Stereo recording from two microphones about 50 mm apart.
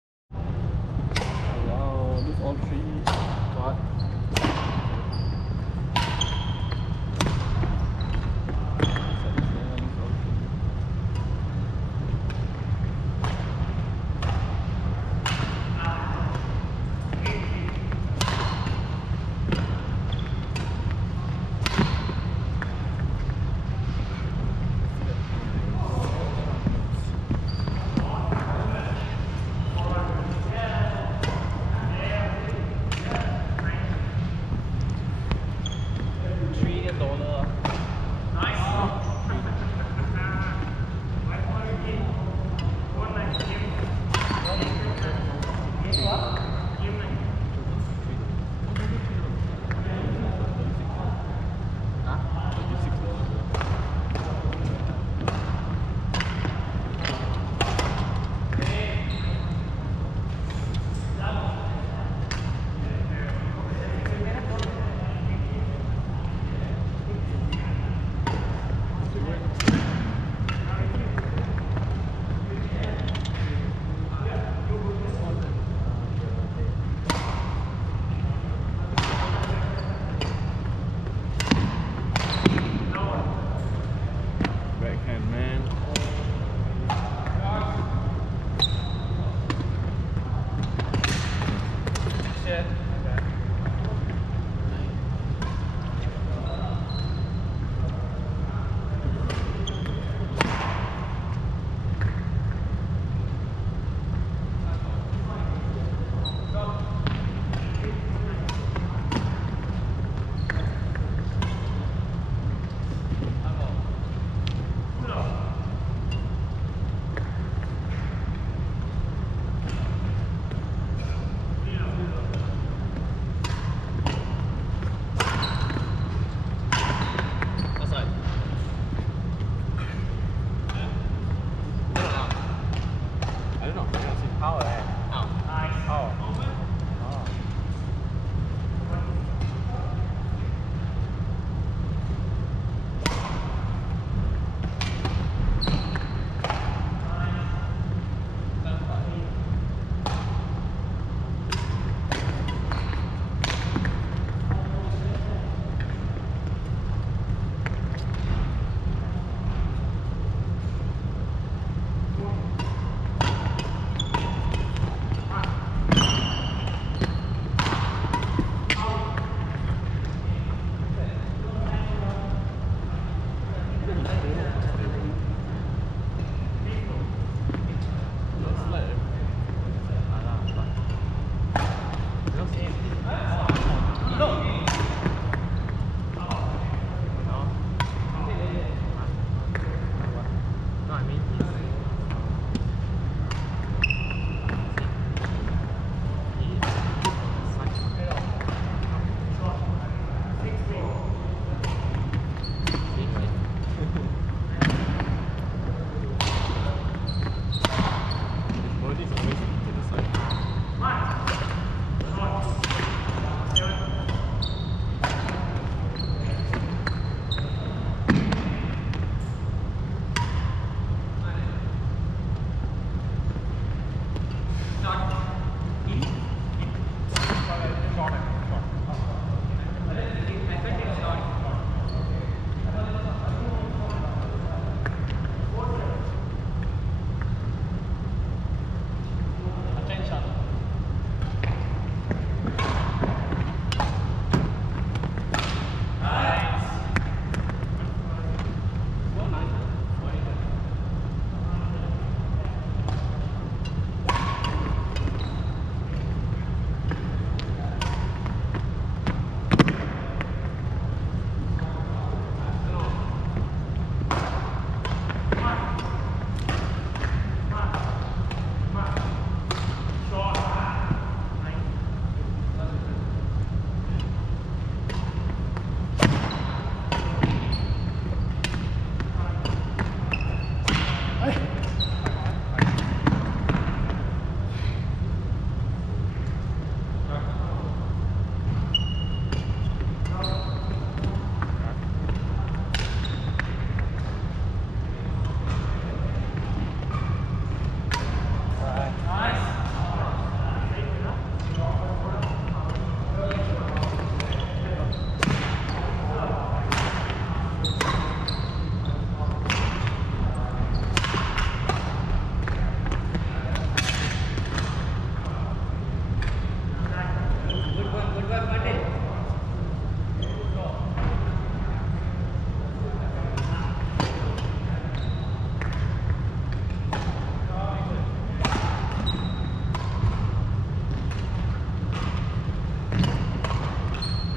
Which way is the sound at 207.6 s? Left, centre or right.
Centre.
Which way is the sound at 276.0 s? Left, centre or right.
Centre.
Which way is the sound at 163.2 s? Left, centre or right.
Centre.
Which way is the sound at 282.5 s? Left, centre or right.
Centre.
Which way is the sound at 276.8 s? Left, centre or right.
Left.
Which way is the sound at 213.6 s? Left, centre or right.
Centre.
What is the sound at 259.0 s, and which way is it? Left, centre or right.
Basketball bounce, centre.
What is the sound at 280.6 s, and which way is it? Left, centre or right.
Thump, centre.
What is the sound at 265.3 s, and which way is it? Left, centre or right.
Basketball bounce, left.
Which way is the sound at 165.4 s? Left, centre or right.
Centre.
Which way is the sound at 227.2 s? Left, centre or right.
Left.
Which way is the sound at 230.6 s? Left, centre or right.
Left.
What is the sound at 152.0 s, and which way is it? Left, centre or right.
Music, left.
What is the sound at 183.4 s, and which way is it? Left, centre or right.
Basketball bounce, centre.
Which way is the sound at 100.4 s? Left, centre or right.
Centre.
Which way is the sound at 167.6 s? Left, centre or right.
Centre.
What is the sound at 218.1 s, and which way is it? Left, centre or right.
Basketball bounce, centre.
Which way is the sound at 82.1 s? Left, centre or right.
Left.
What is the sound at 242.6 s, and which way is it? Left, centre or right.
Music, left.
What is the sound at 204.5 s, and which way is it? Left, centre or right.
Basketball bounce, left.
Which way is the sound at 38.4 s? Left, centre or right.
Left.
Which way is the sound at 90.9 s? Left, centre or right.
Left.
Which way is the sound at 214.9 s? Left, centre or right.
Centre.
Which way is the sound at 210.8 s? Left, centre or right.
Left.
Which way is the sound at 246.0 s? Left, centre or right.
Left.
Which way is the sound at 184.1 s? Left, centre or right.
Left.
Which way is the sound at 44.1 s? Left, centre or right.
Left.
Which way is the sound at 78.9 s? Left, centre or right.
Centre.